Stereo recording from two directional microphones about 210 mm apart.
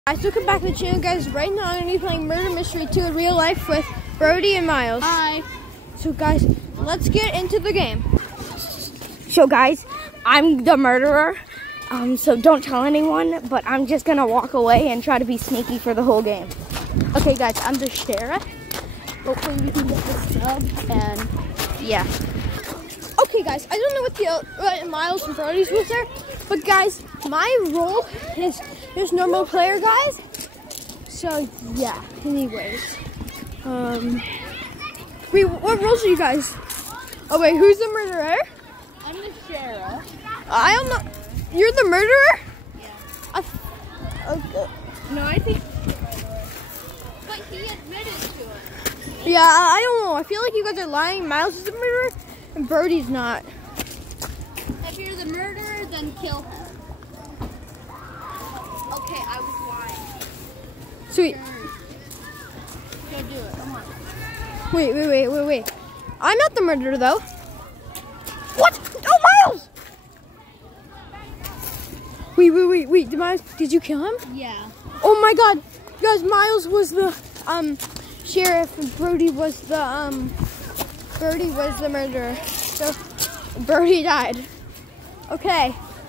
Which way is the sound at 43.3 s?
Centre (ahead or behind).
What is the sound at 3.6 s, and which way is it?
Speech, centre (ahead or behind).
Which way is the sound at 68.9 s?
5° left (ahead or behind).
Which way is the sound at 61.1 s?
5° right (ahead or behind).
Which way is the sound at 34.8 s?
5° right (ahead or behind).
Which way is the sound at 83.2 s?
25° left (ahead or behind).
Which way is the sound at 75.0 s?
5° left (ahead or behind).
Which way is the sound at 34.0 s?
35° right (ahead or behind).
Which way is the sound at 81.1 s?
15° left (ahead or behind).